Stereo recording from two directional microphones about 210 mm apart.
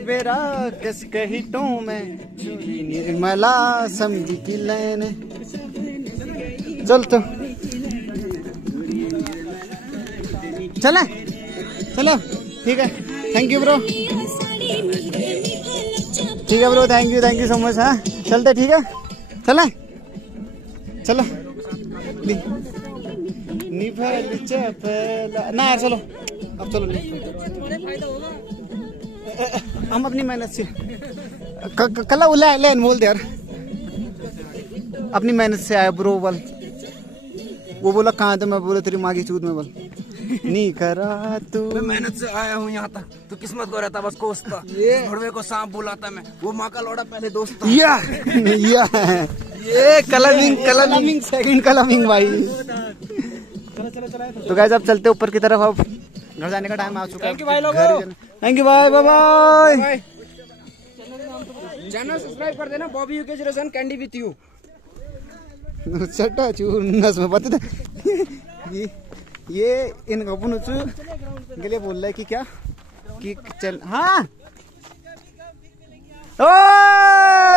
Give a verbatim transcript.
बेरा किसके हिटों में चोरी निर्मला समझी की लाइन। चल तो चले चलो ठीक है। थैंक यू ब्रो, ठीक है bro, thank you thank you so much. हाँ चलते ठीक है, चले चलो निभल चपला ना यार, चलो अब चलो हम अपनी मेहनत से कल वो ले ले बोल दे यार, अपनी मेहनत से आया ब्रो बोल। वो बोला कहाँ था, मैं बोला तेरी माँ की चूत में बोल नहीं करा तू। मैं मेहनत से आया हूँ यहाँ तक, तो किस्मत को रहता बस कोसता। ये घोड़े को सांप बुलाता मैं, वो माँ का लौड़ा पहले दोस्त था। या या ये कलमिंग कलमिंग सेकंड कलमिंग भाई। तो गाइस अब चलते ऊपर की तरफ, अब घर जाने का टाइम आ चुका है। थैंक यू भाई लोगों, thank you bye bye bye. Channel subscribe कर देना, Bobby UK zero seven candy with you. चटा चूर नस में पता ये ये इन गपुन के लिए बोल रहा है कि क्या कि चल हाँ ओ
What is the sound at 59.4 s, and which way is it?
Speech, 15° left (ahead or behind).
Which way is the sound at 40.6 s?
20° right (ahead or behind).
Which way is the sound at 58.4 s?
35° left (ahead or behind).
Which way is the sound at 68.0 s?
15° left (ahead or behind).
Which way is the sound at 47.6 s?
10° right (ahead or behind).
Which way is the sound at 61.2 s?
35° left (ahead or behind).